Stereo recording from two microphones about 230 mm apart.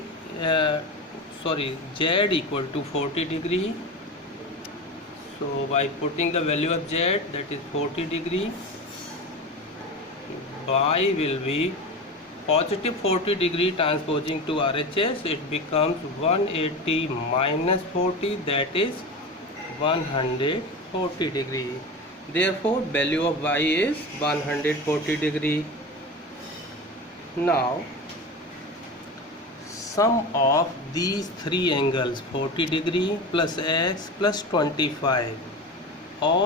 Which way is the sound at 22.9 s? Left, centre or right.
Centre.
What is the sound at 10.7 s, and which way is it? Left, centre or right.
Speech, left.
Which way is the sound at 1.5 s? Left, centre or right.
Left.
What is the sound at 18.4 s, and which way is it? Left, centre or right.
Speech, left.